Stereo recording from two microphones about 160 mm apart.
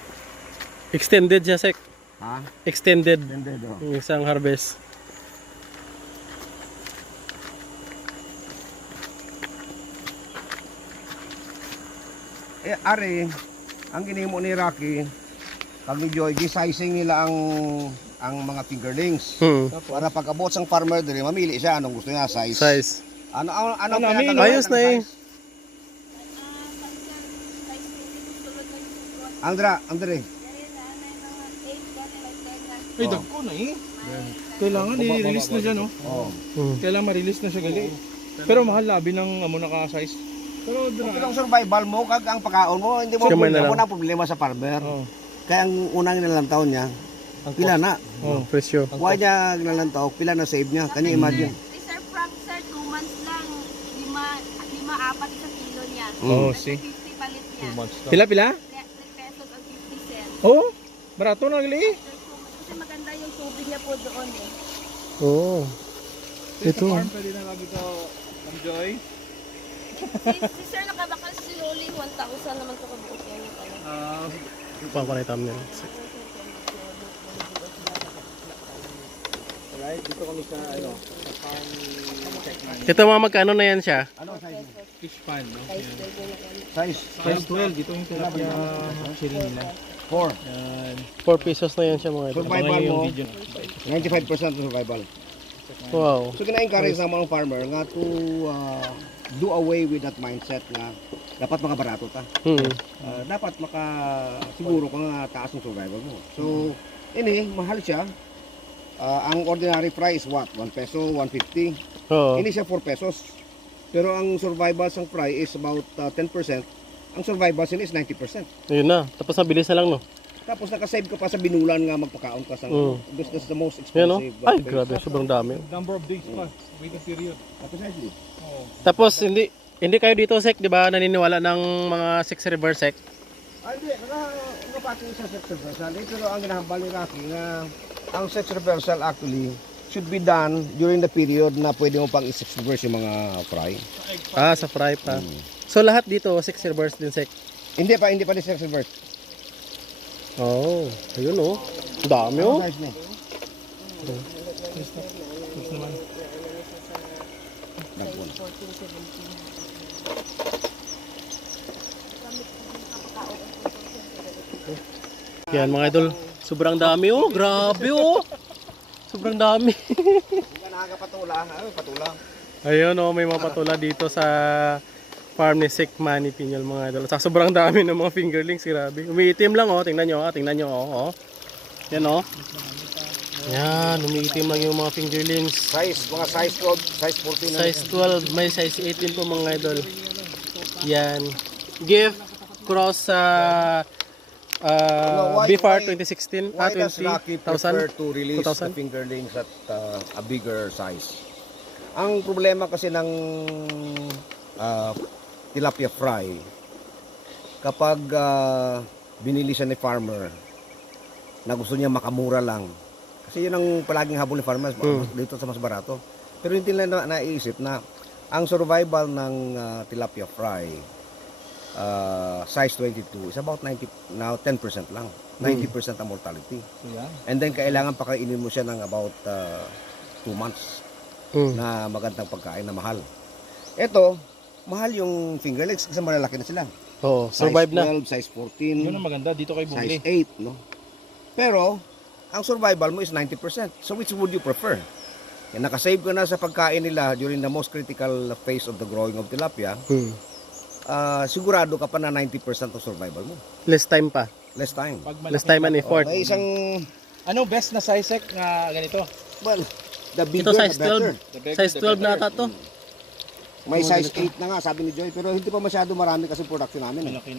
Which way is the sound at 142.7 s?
65° left (ahead or behind).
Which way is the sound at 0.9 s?
40° right (ahead or behind).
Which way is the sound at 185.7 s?
15° left (ahead or behind).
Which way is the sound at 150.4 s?
20° right (ahead or behind).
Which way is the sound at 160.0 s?
25° left (ahead or behind).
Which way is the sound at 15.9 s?
20° right (ahead or behind).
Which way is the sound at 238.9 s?
55° right (ahead or behind).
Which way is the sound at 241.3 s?
35° left (ahead or behind).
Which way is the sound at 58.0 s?
90° right.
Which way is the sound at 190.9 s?
Centre (ahead or behind).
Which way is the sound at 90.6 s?
55° left (ahead or behind).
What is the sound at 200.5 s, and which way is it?
Speech, 10° left (ahead or behind).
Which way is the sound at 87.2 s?
50° left (ahead or behind).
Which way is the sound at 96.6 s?
55° left (ahead or behind).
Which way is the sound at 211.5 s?
15° left (ahead or behind).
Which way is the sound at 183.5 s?
Centre (ahead or behind).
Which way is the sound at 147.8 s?
60° left (ahead or behind).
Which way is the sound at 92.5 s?
45° left (ahead or behind).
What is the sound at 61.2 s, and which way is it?
Speech, 90° right.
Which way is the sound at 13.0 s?
5° right (ahead or behind).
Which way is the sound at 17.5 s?
10° right (ahead or behind).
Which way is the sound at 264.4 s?
40° left (ahead or behind).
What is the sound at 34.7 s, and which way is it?
Speech, 60° right (ahead or behind).